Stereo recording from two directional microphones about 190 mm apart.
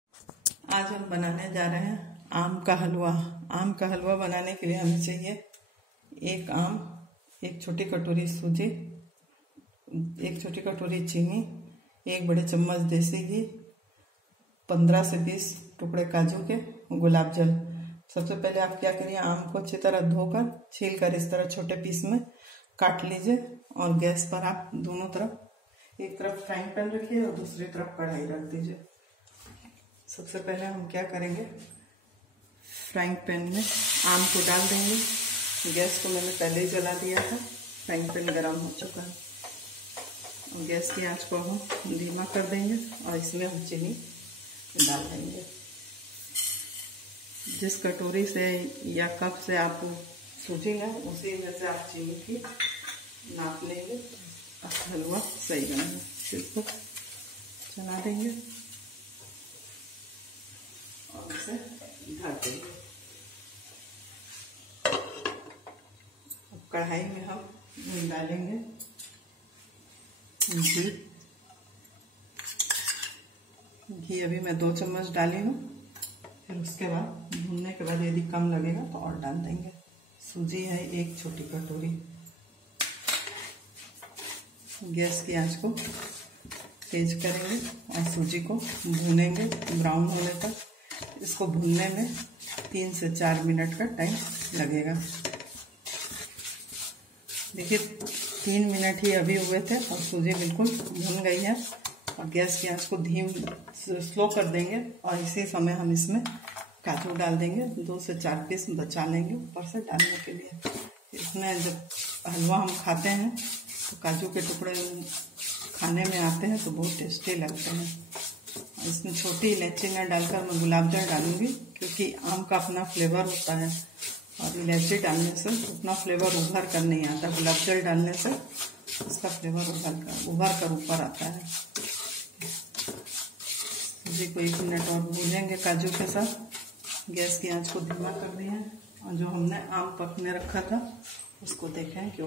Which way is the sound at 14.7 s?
50° right (ahead or behind).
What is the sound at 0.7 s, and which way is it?
A woman's voice, 50° right (ahead or behind).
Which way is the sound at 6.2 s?
50° right (ahead or behind).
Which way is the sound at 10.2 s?
50° right (ahead or behind).